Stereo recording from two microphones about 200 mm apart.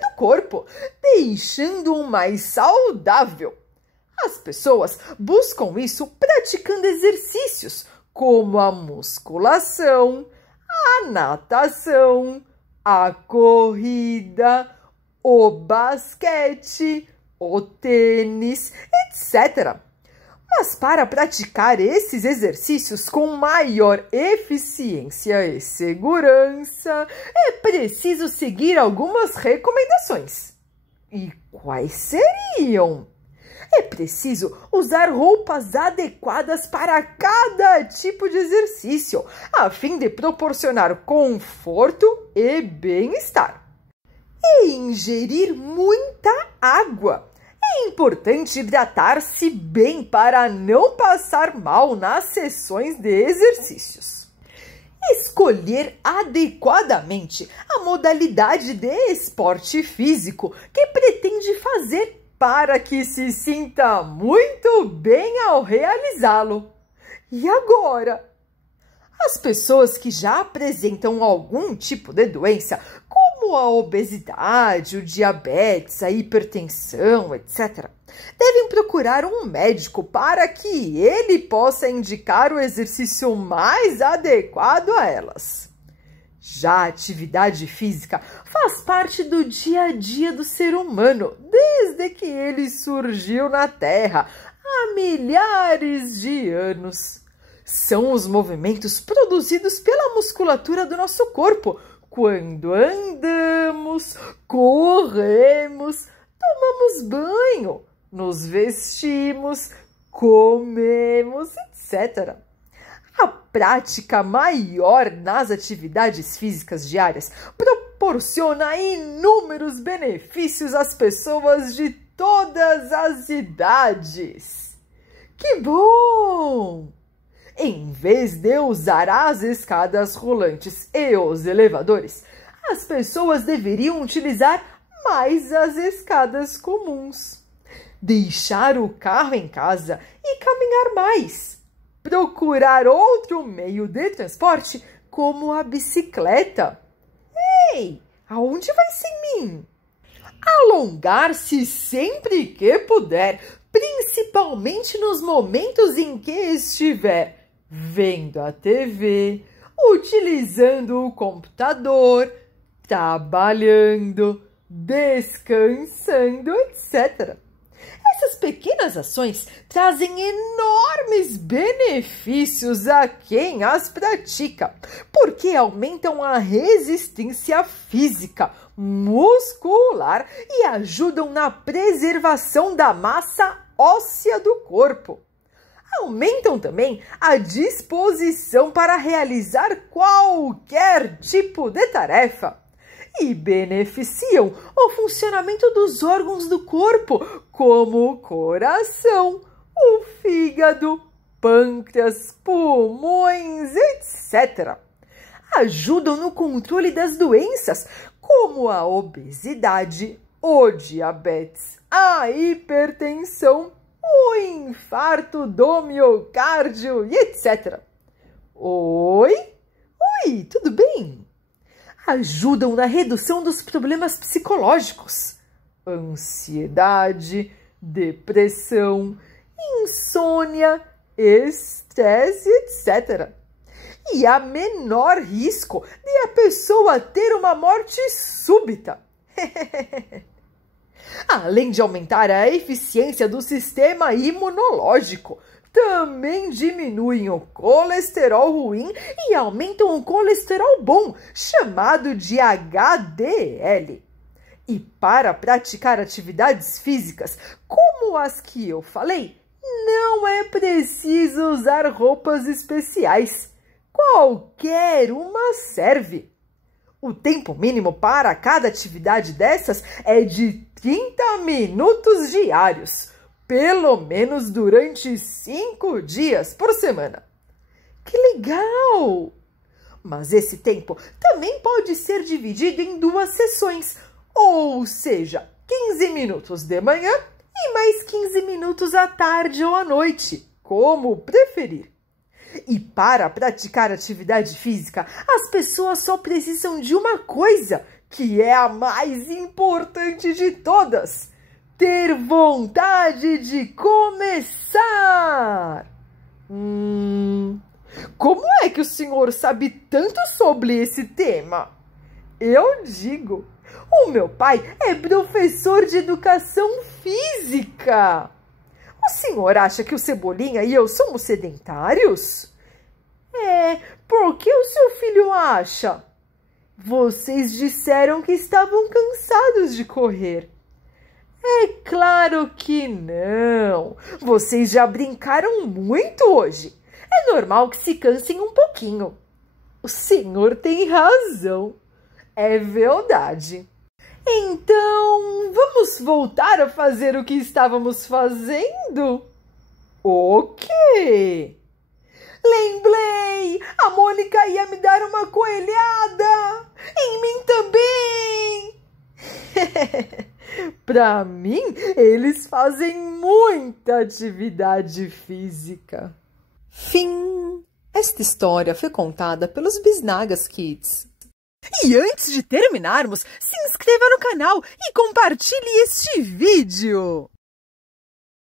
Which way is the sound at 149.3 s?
10° left (ahead or behind).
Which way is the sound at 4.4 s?
20° left (ahead or behind).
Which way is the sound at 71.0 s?
20° left (ahead or behind).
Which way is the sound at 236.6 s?
15° left (ahead or behind).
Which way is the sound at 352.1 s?
15° left (ahead or behind).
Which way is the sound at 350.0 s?
20° left (ahead or behind).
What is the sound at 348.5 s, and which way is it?
Speech, 20° left (ahead or behind).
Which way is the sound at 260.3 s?
10° left (ahead or behind).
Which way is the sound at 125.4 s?
10° left (ahead or behind).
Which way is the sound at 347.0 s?
20° left (ahead or behind).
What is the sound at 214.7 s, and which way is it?
A woman's voice, 10° left (ahead or behind).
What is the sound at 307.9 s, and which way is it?
Speech, 15° left (ahead or behind).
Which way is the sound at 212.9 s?
15° left (ahead or behind).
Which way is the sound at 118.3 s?
15° left (ahead or behind).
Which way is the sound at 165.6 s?
10° left (ahead or behind).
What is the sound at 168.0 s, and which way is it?
A woman's voice, 25° left (ahead or behind).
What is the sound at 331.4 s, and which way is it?
A woman's voice, 5° left (ahead or behind).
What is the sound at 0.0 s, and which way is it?
A woman's voice, 20° left (ahead or behind).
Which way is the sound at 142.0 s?
20° left (ahead or behind).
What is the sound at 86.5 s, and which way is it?
Speech, 15° left (ahead or behind).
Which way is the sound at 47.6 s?
10° left (ahead or behind).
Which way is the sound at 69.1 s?
20° left (ahead or behind).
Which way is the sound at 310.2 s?
10° left (ahead or behind).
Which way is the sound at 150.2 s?
5° left (ahead or behind).